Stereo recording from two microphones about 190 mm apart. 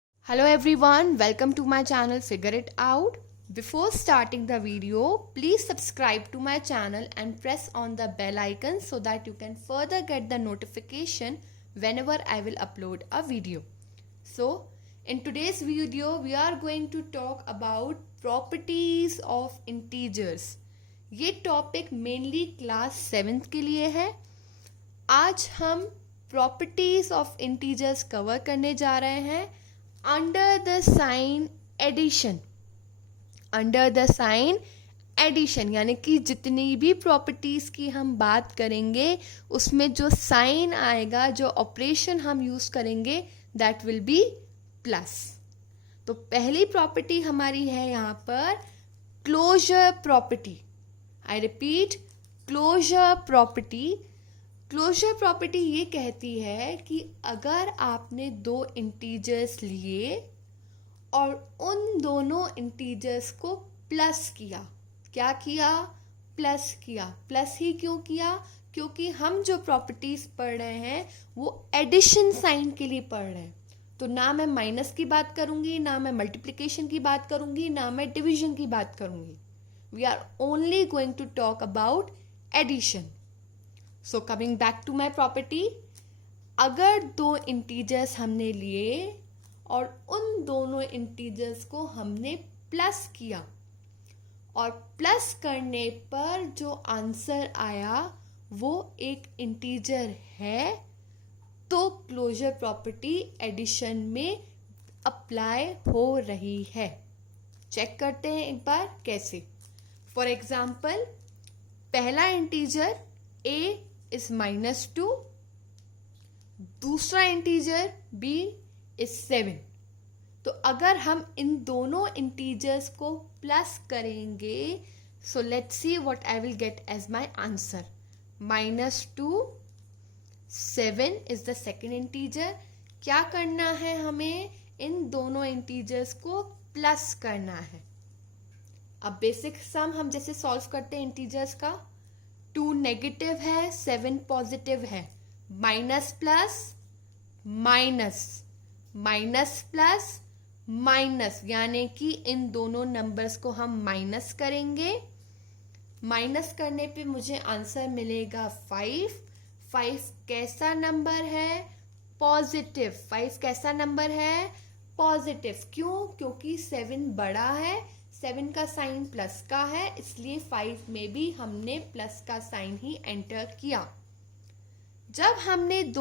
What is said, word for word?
Hello everyone, welcome to my channel Figure It Out. Before starting the video, please subscribe to my channel and press on the bell icon so that you can further get the notification whenever I will upload a video. So, in today's video, we are going to talk about properties of integers. ये topic mainly class seventh के लिए है. आज हम properties of integers cover करने जा रहे हैं under the sign addition. Under the sign addition यानी कि जितनी भी प्रॉपर्टीज की हम बात करेंगे उसमें जो साइन आएगा, जो ऑपरेशन हम यूज करेंगे, दैट विल बी प्लस. तो पहली प्रॉपर्टी हमारी है यहाँ पर closure property. I repeat, closure property. Closure property ये कहती है कि अगर आपने दो इंटीजर्स लिए और उन दोनों इंटीजर्स को प्लस किया, क्या किया? प्लस किया. प्लस ही क्यों किया? क्योंकि हम जो प्रॉपर्टीज पढ़ रहे हैं वो एडिशन साइन के लिए पढ़ रहे हैं. तो ना मैं माइनस की बात करूंगी, ना मैं मल्टीप्लिकेशन की बात करूंगी, ना मैं डिवीजन की बात करूंगी. We are only going to talk about addition. So coming back to my property, अगर दो इंटीजर्स हमने लिए और उन दोनों इंटीजर्स को हमने प्लस किया और प्लस करने पर जो आंसर आया वो एक इंटीजर है, तो क्लोजर प्रॉपर्टी एडिशन में अप्लाई हो रही है. चेक करते हैं एक बार कैसे. फॉर एग्जाम्पल, पहला integer a is minus two, दूसरा इंटीजर b इज सेवन. तो अगर हम इन दोनों इंटीजर्स को प्लस करेंगे, so let's see what I will get as my answer. Minus two, seven is the second integer. क्या करना है? हमें इन दोनों इंटीजर्स को प्लस करना है. अब बेसिक सम हम जैसे सॉल्व करते हैं इंटीजर्स का, टू नेगेटिव है, सेवन पॉजिटिव है. Minus plus minus, minus plus minus, यानी कि इन दोनों नंबर्स को हम माइनस करेंगे. माइनस करने पे मुझे आंसर मिलेगा फाइव. फाइव कैसा नंबर है? पॉजिटिव. फाइव कैसा नंबर है? पॉजिटिव. क्यों? क्योंकि सेवन बड़ा है, सेवन का साइन प्लस का है, इसलिए फाइव में भी हमने प्लस का साइन ही एंटर किया. जब हमने दो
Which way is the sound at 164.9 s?
40° left (ahead or behind).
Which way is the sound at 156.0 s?
50° left (ahead or behind).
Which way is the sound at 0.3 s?
55° left (ahead or behind).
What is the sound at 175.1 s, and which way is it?
A woman's voice, 45° left (ahead or behind).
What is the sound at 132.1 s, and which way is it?
A woman's voice, 45° left (ahead or behind).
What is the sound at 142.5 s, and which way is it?
A woman's voice, 50° left (ahead or behind).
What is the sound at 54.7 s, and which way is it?
A woman's voice, 55° left (ahead or behind).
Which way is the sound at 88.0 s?
40° left (ahead or behind).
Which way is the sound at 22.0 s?
35° left (ahead or behind).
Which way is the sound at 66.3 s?
40° left (ahead or behind).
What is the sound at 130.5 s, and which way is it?
A woman's voice, 60° left (ahead or behind).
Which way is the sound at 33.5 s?
65° left (ahead or behind).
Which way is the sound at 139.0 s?
40° left (ahead or behind).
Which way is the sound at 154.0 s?
60° left (ahead or behind).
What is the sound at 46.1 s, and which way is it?
A woman's voice, 60° left (ahead or behind).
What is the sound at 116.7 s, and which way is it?
A woman's voice, 50° left (ahead or behind).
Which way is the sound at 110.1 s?
45° left (ahead or behind).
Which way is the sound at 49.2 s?
60° left (ahead or behind).